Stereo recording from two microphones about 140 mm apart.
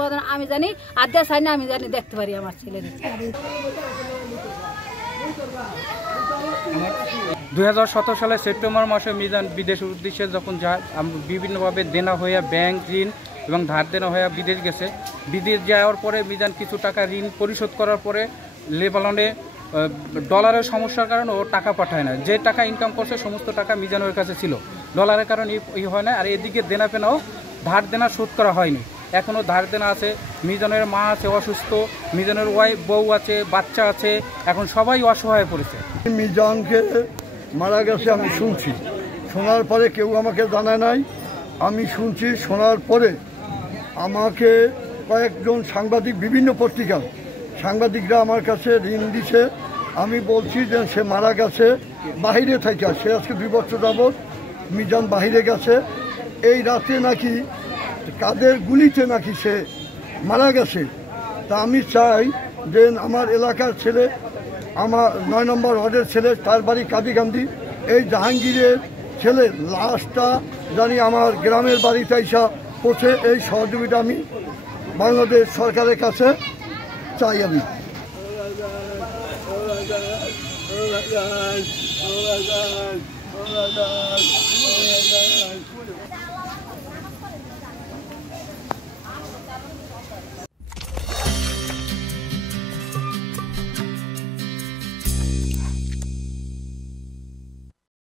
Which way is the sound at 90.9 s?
Centre (ahead or behind).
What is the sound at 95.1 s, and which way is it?
Music, centre (ahead or behind).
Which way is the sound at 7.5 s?
15° left (ahead or behind).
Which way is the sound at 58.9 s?
20° left (ahead or behind).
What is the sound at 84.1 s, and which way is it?
Speech, 35° left (ahead or behind).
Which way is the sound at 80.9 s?
15° left (ahead or behind).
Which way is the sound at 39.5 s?
15° left (ahead or behind).